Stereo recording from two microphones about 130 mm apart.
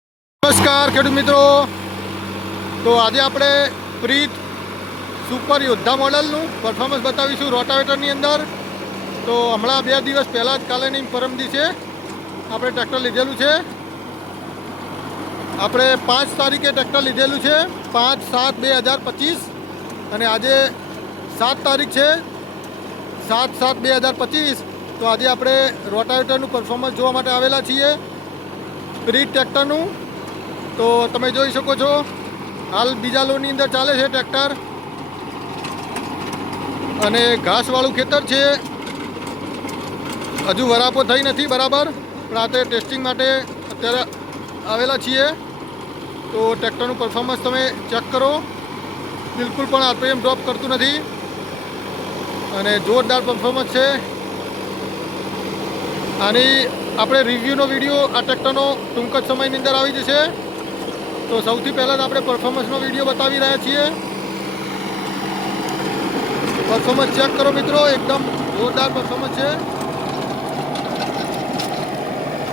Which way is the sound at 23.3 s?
30° left (ahead or behind).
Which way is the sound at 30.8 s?
15° left (ahead or behind).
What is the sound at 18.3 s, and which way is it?
Speech, 35° left (ahead or behind).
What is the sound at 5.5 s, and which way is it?
Speech, centre (ahead or behind).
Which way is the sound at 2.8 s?
5° left (ahead or behind).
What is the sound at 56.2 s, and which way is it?
Speech, 5° left (ahead or behind).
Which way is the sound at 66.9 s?
5° left (ahead or behind).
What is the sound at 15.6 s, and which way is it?
Speech, 10° left (ahead or behind).